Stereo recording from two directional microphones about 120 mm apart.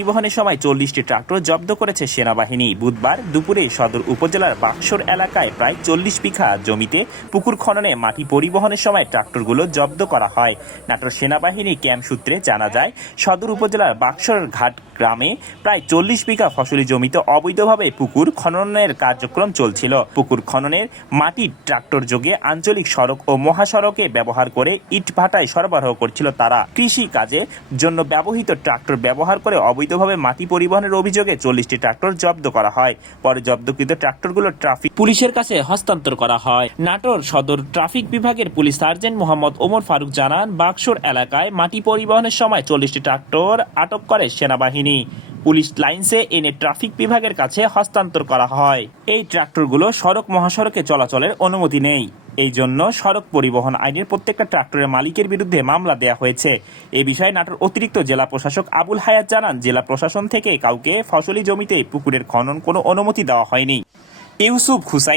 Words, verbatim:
পরিবহনের সময় চল্লিশটি ট্রাক্টর জব্দ করেছে সেনাবাহিনী। বুধবার দুপুরে সদর উপজেলার বাক্সর এলাকায় প্রায় চল্লিশ বিঘা জমিতে পুকুর খননে মাটি পরিবহনের সময় ট্রাক্টরগুলো জব্দ করা হয়। নাটোর সেনাবাহিনী ক্যাম্প সূত্রে জানা যায়, সদর উপজেলার বাক্সর ঘাট গ্রামে প্রায় চল্লিশ বিঘা ফসলি জমিতে অবৈধভাবে পুকুর খননের কার্যক্রম চলছিল। পুকুর খননের মাটি ট্রাক্টর যোগে আঞ্চলিক সড়ক ও মহাসড়কে ব্যবহার করে ইট ভাটায় সরবরাহ করছিল তারা। কৃষি কাজের জন্য ব্যবহৃত ট্রাক্টর ব্যবহার করে অবৈধভাবে মাটি পরিবহনের অভিযোগে চল্লিশটি ট্রাক্টর জব্দ করা হয়। পরে জব্দকৃত ট্রাক্টরগুলো ট্রাফিক পুলিশের কাছে হস্তান্তর করা হয়। নাটোর সদর ট্রাফিক বিভাগের পুলিশ সার্জেন্ট মোহাম্মদ ওমর ফারুক জানান, বাক্সর এলাকায় মাটি পরিবহনের সময় চল্লিশটি ট্রাক্টর আটক করে সেনাবাহিনী। পুলিশ লাইন্সে এনে ট্রাফিক বিভাগের কাছে হস্তান্তর করা হয়। এই ট্রাক্টরগুলো সড়ক মহাসড়কে চলাচলের অনুমতি নেই। এই জন্য সড়ক পরিবহন আইনের প্রত্যেকটা ট্রাক্টরের মালিকের বিরুদ্ধে মামলা দেওয়া হয়েছে। এ বিষয়ে নাটোর অতিরিক্ত জেলা প্রশাসক আবুল হায়াত জানান, জেলা প্রশাসন থেকে কাউকে ফসলি জমিতে পুকুরের খনন কোনো অনুমতি দেওয়া হয়নি। ইউসুফ হুসাইন।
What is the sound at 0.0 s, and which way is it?
Speech, 30° right (ahead or behind).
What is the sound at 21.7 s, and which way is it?
Speech, 35° right (ahead or behind).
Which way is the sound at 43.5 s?
40° right (ahead or behind).